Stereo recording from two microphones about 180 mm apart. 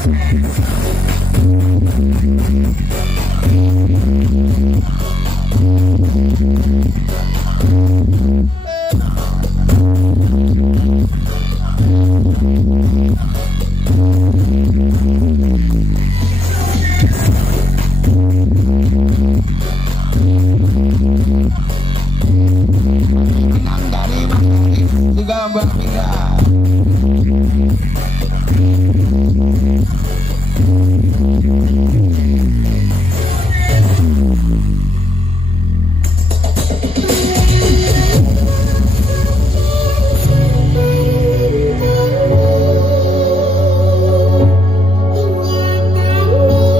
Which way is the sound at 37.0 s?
35° right (ahead or behind).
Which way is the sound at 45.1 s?
30° right (ahead or behind).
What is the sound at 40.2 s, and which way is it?
Music, 35° right (ahead or behind).